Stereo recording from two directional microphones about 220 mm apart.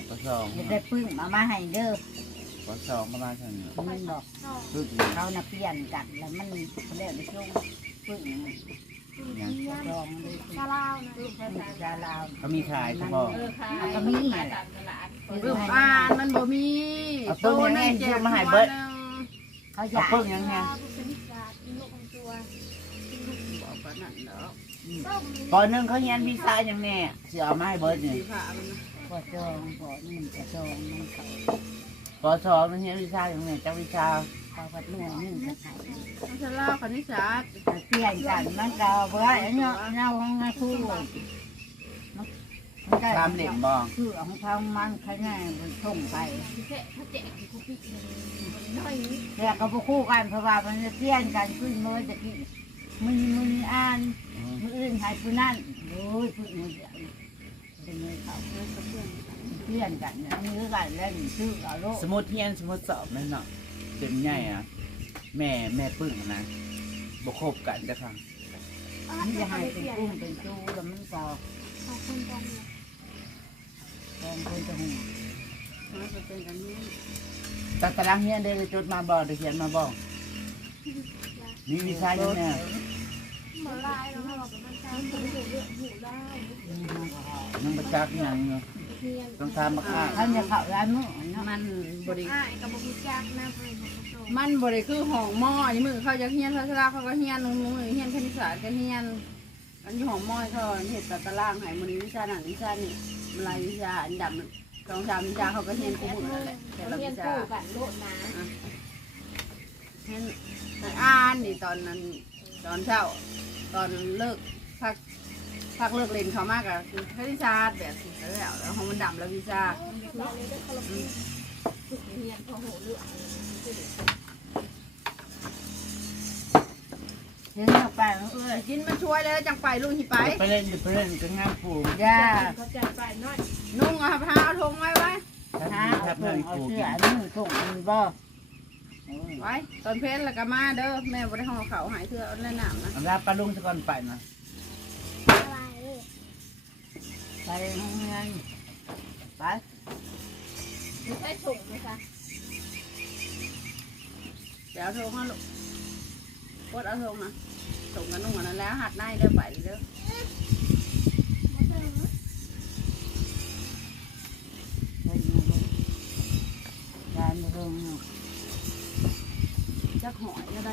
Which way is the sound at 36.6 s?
Centre (ahead or behind).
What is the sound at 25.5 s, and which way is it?
Speech, 20° right (ahead or behind).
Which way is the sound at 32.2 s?
15° right (ahead or behind).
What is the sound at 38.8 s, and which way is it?
Speech, 10° right (ahead or behind).